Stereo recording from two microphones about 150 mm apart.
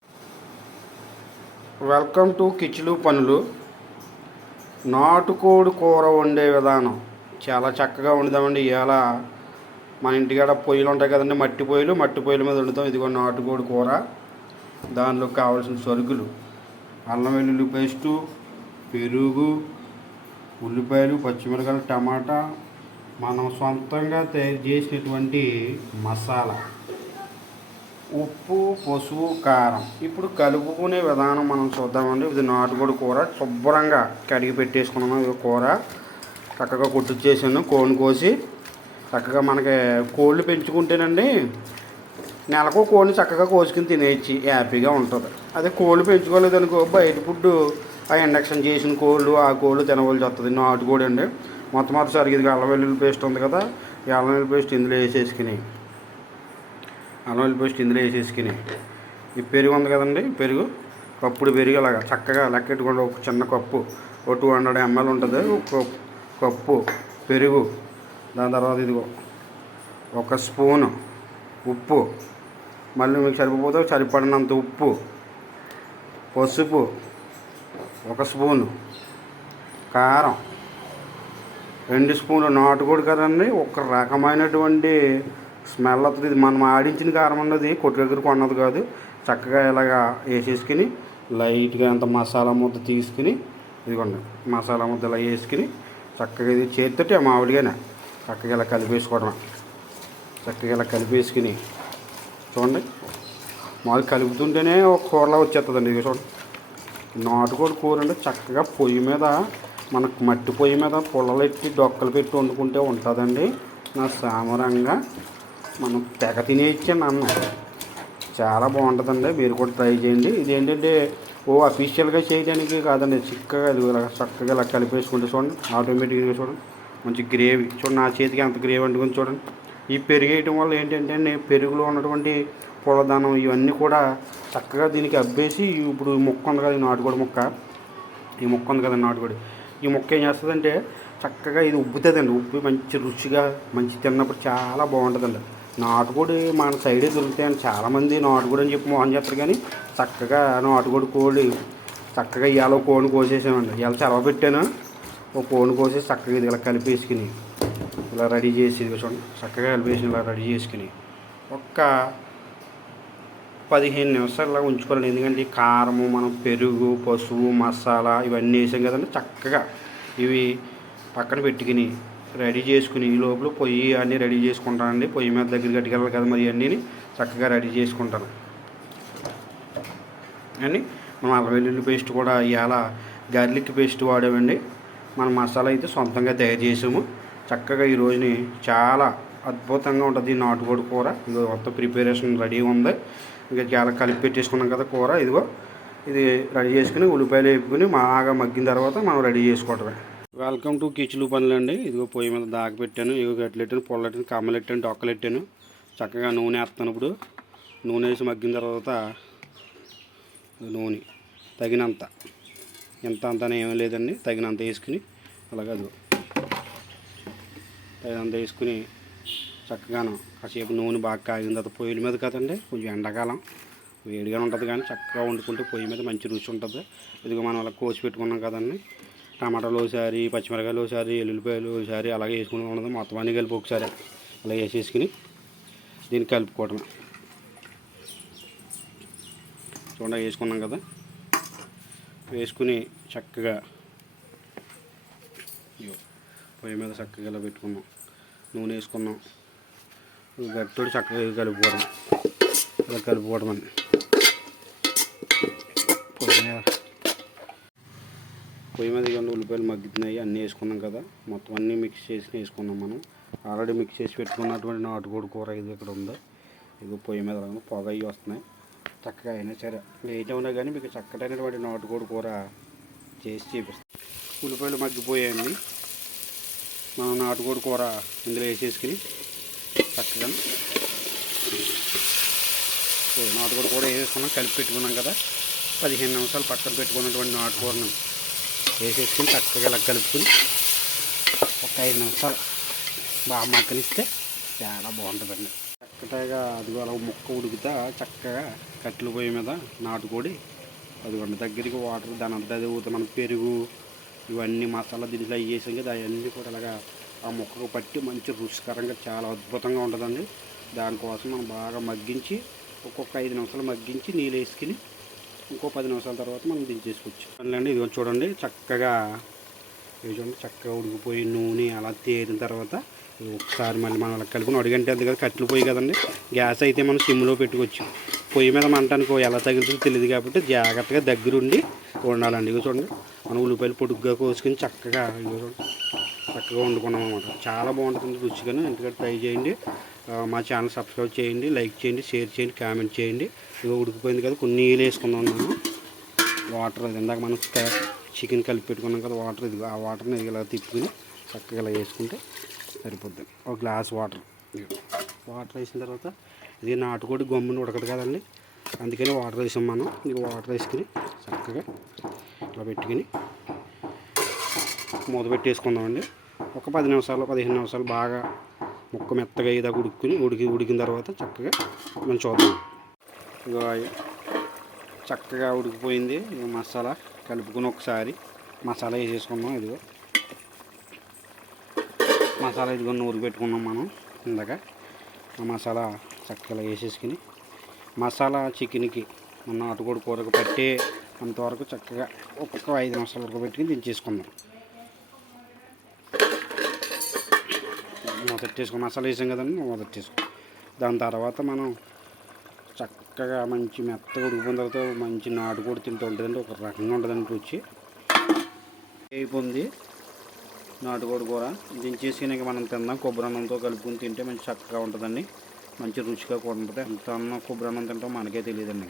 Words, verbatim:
Welcome to kitchen పనులు. నాటుకోడి కూర వండే విధానం చాలా చక్కగా వండుదామండి. ఇలా మన ఇంటికాడ పొయ్యిలు ఉంటాయి కదండి, మట్టి పొయ్యిలు మట్టి పొయ్యిల మీద వండుతాం. ఇదిగో నాటుకోడి కూర. దానిలో కావాల్సిన సరుకులు: అల్లం వెల్లుల్లి పేస్టు, పెరుగు, ఉల్లిపాయలు, పచ్చిమిరపకాయలు, టమాటా, మనం సొంతంగా తయారు చేసినటువంటి మసాలా, ఉప్పు, పసుపు, కారం. ఇప్పుడు కలుపుకునే విధానం మనం చూద్దామండి. ఇది నాటుకోడి కూర. శుభ్రంగా కడిగి పెట్టేసుకున్నాము. ఇది కూర చక్కగా కొట్టించేసాను. కోడిని కోసి చక్కగా మనకి కోళ్ళు పెంచుకుంటేనండి నెలకు కోడిని చక్కగా కోసుకుని తినేయచ్చు, హ్యాపీగా ఉంటుంది. అదే కోళ్ళు పెంచుకోలేదు అనుకో, బయట ఫుడ్ ఆ ఇండక్షన్ చేసిన కోళ్ళు ఆ కోళ్ళు తినవలసి వస్తుంది. నాటుకోడి అండి. మొత్తం మొత్తం సరిగ్గా అల్లం వెల్లుల్లి పేస్ట్ ఉంది కదా, ఈ అల్లం వెల్లుల్లి పేస్ట్ ఇందులో వేసేసుకుని అల్లం వెల్లుల్లి పేస్ట్ ఇందులో వేసేసుకుని ఈ పెరుగు ఉంది కదండి, పెరుగు కప్పుడు పెరుగు అలాగా చక్కగా లెక్కెట్టుకోండి. ఒక చిన్న కప్పు, ఒక టూ హండ్రెడ్ ఎంఎల్ ఉంటుంది ఒక కప్పు పెరుగు. దాని తర్వాత ఇదిగో ఒక స్పూను ఉప్పు, మళ్ళీ మీకు సరిపోతే సరిపడినంత ఉప్పు, పసుపు ఒక స్పూను, కారం రెండు స్పూన్లు. నాటుకోడి కదండి, ఒక రకమైనటువంటి స్మెల్ వస్తుంది. ఇది మనం ఆడించిన కారం అన్నది కొట్టు దగ్గర కొన్నది కాదు. చక్కగా ఇలాగా వేసేసుకుని లైట్గా అంత మసాలా ముద్ద తీసుకుని ఇదిగోండి మసాలా ముద్ద ఇలా వేసుకుని చక్కగా ఇది చేతితోటి మామిడిగానే చక్కగా ఇలా కలిపేసుకోవడం. చక్కగా ఇలా కలిపేసుకుని చూడండి, మాది కలుపుతుంటేనే ఒక కూరలా వచ్చేస్తుందండి. ఇది చూడండి, నాటుకోడి కూర అంటే చక్కగా పొయ్యి మీద మనకు మట్టి పొయ్యి మీద పుల్లలు ఎట్టి డొక్కలు పెట్టి వండుకుంటే ఉంటుందండి. నా సామరంగా మనం తెగ తినేయచ్చండి అన్నం. చాలా బాగుంటుందండి, మీరు కూడా ట్రై చేయండి. ఇదేంటంటే ఓ అఫీషియల్గా చేయడానికి కాదండి, చిక్కగా ఇలా చక్కగా ఇలా కలిపేసుకుంటే చూడండి ఆటోమేటిక్గా చూడండి మంచి గ్రేవీ. చూడండి నా చేతికి ఎంత గ్రేవీ అంటుకుని చూడండి. ఈ పెరుగు వేయటం వల్ల ఏంటంటే పెరుగులో ఉన్నటువంటి పొలదానం ఇవన్నీ కూడా చక్కగా దీనికి అబ్బేసి, ఇప్పుడు ముక్క ఉంది కదా, ఈ నాటుకోడి ముక్క ఈ ముక్క ఉంది కదా నాటుకోడి ఈ ముక్క ఏం చేస్తుందంటే చక్కగా ఇది ఉబ్బుతుందండి. ఉబ్బి మంచి రుచిగా మంచి తిన్నప్పుడు చాలా బాగుంటుందండి. నాటుకోడి మన సైడే దొరుకుతాయండి. చాలామంది నాటుకోడి అని చెప్పి మోహన్ చేస్తారు, కానీ చక్కగా నాటుకోడి కోడి చక్కగా ఇవాళ కోడిని కోసేసామండి. ఇవాళ సెలవు పెట్టాను, ఒక కోడిని కోసేసి చక్కగా ఇది ఇలా కలిపేసుకుని ఇలా రెడీ చేసి చూడండి చక్కగా కలిపేసి ఇలా రెడీ చేసుకుని ఒక్క పదిహేను నిమిషాలు ఇలా ఉంచుకోవాలండి. ఎందుకంటే కారము, మనం పెరుగు, పసుపు, మసాలా ఇవన్నీ వేసాం కదండి. చక్కగా ఇవి పక్కన పెట్టుకుని రెడీ చేసుకుని ఈ లోపల పొయ్యి అన్నీ రెడీ చేసుకుంటానండి. పొయ్యి మీద దగ్గర కట్టుకెళ్ళాలి కదా, మరి అన్నీ చక్కగా రెడీ చేసుకుంటాను. అని మనం అల్లం వెల్లుల్లి పేస్ట్ కూడా ఇవాళ గార్లిక్ పేస్ట్ వాడామండి. మన మసాలా అయితే సొంతంగా తయారు చేసాము. చక్కగా ఈ రోజుని చాలా అద్భుతంగా ఉంటుంది నాటుకోడి కూర. ఇదిగో మొత్తం ప్రిపరేషన్ రెడీగా ఉంది. ఇంకా చాలా కలిపి పెట్టేసుకున్నాం కదా కూర. ఇదిగో ఇది రెడీ చేసుకుని ఉల్లిపాయలు వేపుకుని బాగా మగ్గిన తర్వాత మనం రెడీ చేసుకోవటమే. వెల్కమ్ టు కిచెన్ పనులు అండి. ఇదిగో పొయ్యి మీద దాకా పెట్టాను, ఇదిగో గట్లెట్టాను, పొల్లెట్టాను, కమ్మలెట్టాను, డొక్కలెట్టాను. చక్కగా నూనె వేస్తాను. ఇప్పుడు నూనె వేసి మగ్గిన తర్వాత నూనె తగినంత, ఎంత అంతనే ఏమీ లేదండి, తగినంత వేసుకుని అలాగే తగినంత వేసుకుని చక్కగాను కాసేపు నూనె బాగా కాగిన తర్వాత పొయ్యిల మీద కదండి, కొంచెం ఎండాకాలం వేడిగానే ఉంటుంది కానీ చక్కగా వండుకుంటే పొయ్యి మీద మంచి రుచి ఉంటుంది. ఇదిగో మనం అలా కోసి పెట్టుకున్నాం కదండి, టమాటాలు ఒకసారి, పచ్చిమిరకాయలు ఒకసారి, ఎల్లుల్లిపాయలు ఒకసారి అలాగే వేసుకుని ఉండదు, మొత్తం అన్నీ కలిపి ఒకసారి అలా వేసేసుకుని దీన్ని కలుపుకోవటమే. చూడండి వేసుకున్నాం కదా, వేసుకుని చక్కగా పొయ్యి మీద చక్కగా ఇలా పెట్టుకున్నాం, నూనె వేసుకున్నాం, గట్టితో చక్కగా కలుపుకోవడం, ఇలా కలుపుకోవడం అండి. పొయ్యి మీద పొయ్యి మీద ఇవన్నీ ఉల్లిపాయలు మగ్గుతున్నాయి, అన్నీ వేసుకున్నాం కదా, మొత్తం అన్నీ మిక్స్ చేసి వేసుకున్నాం. మనం ఆల్రెడీ మిక్స్ చేసి పెట్టుకున్నటువంటి నాటుకోడి కూర ఇది ఇక్కడ ఉంది. ఇది పొయ్యి మీద పొగ అవి వస్తున్నాయి. చక్కగా అయినా సరే లేట్ ఉన్నా కానీ మీకు చక్కటైనటువంటి నాటుకోడి కూర చేసి చూపిస్తాం. ఉల్లిపాయలు మగ్గిపోయాయండి, మనం నాటుకోడి కూర ఇందులో వేసేసుకుని చక్కగా నాటుకోడి కూర వేసేసుకున్నాం, కలిపి పెట్టుకున్నాం కదా, పదిహేను నిమిషాలు పక్కన పెట్టుకున్నటువంటి నాటుకూరను వేసేసుకుని చక్కగా ఇలా కలుపుకుని ఒక ఐదు నిమిషాలు బాగా మగ్గనిస్తే చాలా బాగుంటుందండి. చక్కగా అదిగో అలా ముక్క ఉడుకుతా చక్కగా కట్టెల పొయ్యి మీద నాటుకోడి అదిగోండి దగ్గరికి వాటర్ దాని అంతా అది మన పెరుగు ఇవన్నీ మసాలా దినుసులు అవి వేసాం కదా, అవన్నీ కూడా అలాగా ఆ ముక్కకు పట్టి మంచి రుచికరంగా చాలా అద్భుతంగా ఉంటుందండి. దానికోసం మనం బాగా మగ్గించి ఒక్కొక్క ఐదు నిమిషాలు మగ్గించి నీళ్ళు వేసుకుని ఇంకో పది నిమిషాల తర్వాత మనం దించేసుకోవచ్చు అండి. ఇది చూడండి చక్కగా ఇవి చూడండి చక్కగా ఉడికిపోయి నూనె అలా తేరిన తర్వాత ఒకసారి మళ్ళీ మనం అలా కలుపుని అడిగంటే అంతే కదా, కట్టెలు పొయ్యి కదండి, గ్యాస్ అయితే మనం సిమ్లో పెట్టుకోవచ్చు. పొయ్యి మీద మంటానికి ఎలా తగులుతుందో తెలియదు కాబట్టి జాగ్రత్తగా దగ్గరుండి వండాలండి. ఇవి చూడండి మనం ఉల్లిపాయలు పొడుగ్గా కోసుకుని చక్కగా ఇవి చూడండి చక్కగా వండుకున్నాం అన్నమాట. చాలా బాగుంటుంది రుచిగాను, ఎందుకంటే ట్రై చేయండి. మా ఛానల్ సబ్స్క్రైబ్ చేయండి, లైక్ చేయండి, షేర్ చేయండి, కామెంట్ చేయండి. ఇక ఉడికిపోయింది కదా, కొన్ని నీళ్ళు వేసుకున్నాం మనం, వాటర్ అది ఇందాక మనం చికెన్ కలిపి పెట్టుకున్నాం కదా వాటర్, ఇది ఆ వాటర్ని ఇలా తిప్పుకుని చక్కగా ఇలా వేసుకుంటే సరిపోద్ది. ఒక గ్లాస్ వాటర్ వాటర్ వేసిన తర్వాత ఇది నాటుకోడి గమ్ముని ఉడకదు కదండి, అందుకని వాటర్ వేసాం మనం. ఇది వాటర్ వేసుకుని చక్కగా ఇలా పెట్టుకుని మూత పెట్టేసుకుందామండి. ఒక పది నిమిషాలు పదిహేను నిమిషాలు బాగా ముక్క మెత్తగా ఇదాకా ఉడుకుని ఉడికి ఉడికిన తర్వాత చక్కగా మనం చూద్దాం. ఇక చక్కగా ఉడికిపోయింది. మసాలా కలుపుకొని ఒకసారి మసాలా వేసేసుకున్నాం. ఇదిగో మసాలా ఇదిగో నూరు పెట్టుకున్నాం మనం ఇందాక. ఆ మసాలా చక్కగా వేసేసుకుని మసాలా చికెన్కి మన నాటుకోడి కూరకు పట్టే అంతవరకు చక్కగా ఒక్కొక్క ఐదు నిమిషాల వరకు పెట్టుకుని దించేసుకుందాం. మొదట్టేసుకుని మసాలా వేసాం కదండి, మొదట్టేసుకుని దాని తర్వాత మనం చక్కగా మంచి మెత్తగా ఉడికిపోయిన తర్వాత మంచి నాటుకోడి తింటూ ఉంటుందండి, ఒక రకంగా ఉంటుందండి రుచి. అయిపోయింది నాటుకోడి కూర, దించేసుకుని మనం తిందాం. కొబ్బరి అన్నంతో కలుపుకొని తింటే మంచి చక్కగా ఉంటుందండి, మంచి రుచిగా కూడా ఉంటుంది. ఎంత అన్నం కొబ్బరి అన్నం తింటాం మనకే తెలియదండి.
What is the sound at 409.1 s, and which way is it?
Speech, centre (ahead or behind).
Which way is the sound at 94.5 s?
15° left (ahead or behind).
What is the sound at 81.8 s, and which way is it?
A man's voice, 15° left (ahead or behind).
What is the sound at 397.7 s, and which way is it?
Ratchet, 25° right (ahead or behind).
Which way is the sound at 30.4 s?
Centre (ahead or behind).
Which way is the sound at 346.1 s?
Centre (ahead or behind).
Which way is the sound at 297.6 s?
40° right (ahead or behind).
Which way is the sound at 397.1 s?
30° right (ahead or behind).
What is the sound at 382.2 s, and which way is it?
Cutlery, 10° right (ahead or behind).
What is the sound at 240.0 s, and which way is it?
Speech, centre (ahead or behind).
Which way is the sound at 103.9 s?
20° left (ahead or behind).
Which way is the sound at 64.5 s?
15° left (ahead or behind).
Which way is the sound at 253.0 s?
15° left (ahead or behind).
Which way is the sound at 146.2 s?
20° left (ahead or behind).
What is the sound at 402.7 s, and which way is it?
Speech, 5° right (ahead or behind).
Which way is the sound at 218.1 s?
10° right (ahead or behind).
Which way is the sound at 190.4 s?
20° right (ahead or behind).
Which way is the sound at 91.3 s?
30° left (ahead or behind).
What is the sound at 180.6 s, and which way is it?
Speech, 5° left (ahead or behind).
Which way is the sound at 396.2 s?
20° right (ahead or behind).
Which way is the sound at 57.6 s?
15° left (ahead or behind).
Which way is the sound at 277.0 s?
20° right (ahead or behind).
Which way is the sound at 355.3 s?
5° right (ahead or behind).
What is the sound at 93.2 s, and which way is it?
Speech, 30° left (ahead or behind).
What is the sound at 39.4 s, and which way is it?
Speech, 20° left (ahead or behind).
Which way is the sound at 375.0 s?
5° right (ahead or behind).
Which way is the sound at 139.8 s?
15° left (ahead or behind).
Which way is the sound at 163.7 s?
5° left (ahead or behind).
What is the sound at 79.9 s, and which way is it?
A man's voice, 15° left (ahead or behind).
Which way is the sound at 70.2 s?
15° left (ahead or behind).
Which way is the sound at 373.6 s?
15° right (ahead or behind).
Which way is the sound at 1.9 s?
Centre (ahead or behind).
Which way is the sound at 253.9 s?
30° left (ahead or behind).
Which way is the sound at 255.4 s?
30° left (ahead or behind).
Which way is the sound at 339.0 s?
Centre (ahead or behind).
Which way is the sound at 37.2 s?
25° left (ahead or behind).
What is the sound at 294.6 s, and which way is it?
Speech, 15° left (ahead or behind).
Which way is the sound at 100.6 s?
25° left (ahead or behind).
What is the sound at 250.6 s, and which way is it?
Speech, 15° left (ahead or behind).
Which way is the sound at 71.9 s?
15° left (ahead or behind).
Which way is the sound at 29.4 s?
5° right (ahead or behind).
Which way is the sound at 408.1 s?
Centre (ahead or behind).